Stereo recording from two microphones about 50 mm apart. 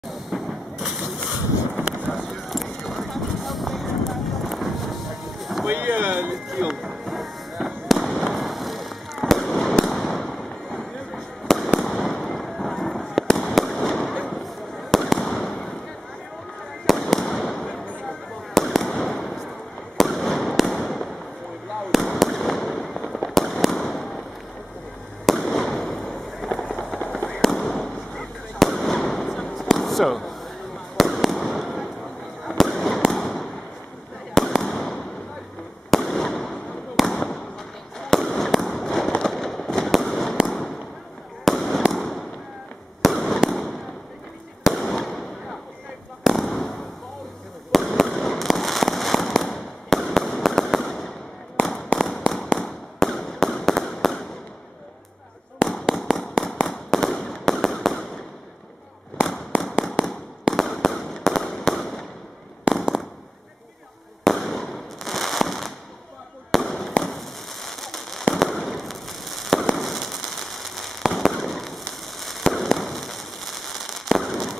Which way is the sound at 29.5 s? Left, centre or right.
Centre.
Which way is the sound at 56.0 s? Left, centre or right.
Centre.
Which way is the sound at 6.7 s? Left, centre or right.
Centre.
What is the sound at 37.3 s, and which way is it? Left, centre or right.
Fireworks, centre.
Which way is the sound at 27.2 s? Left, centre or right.
Centre.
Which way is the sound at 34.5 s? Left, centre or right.
Centre.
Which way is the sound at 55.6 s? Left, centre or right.
Centre.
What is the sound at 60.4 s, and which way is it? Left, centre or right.
Fireworks, centre.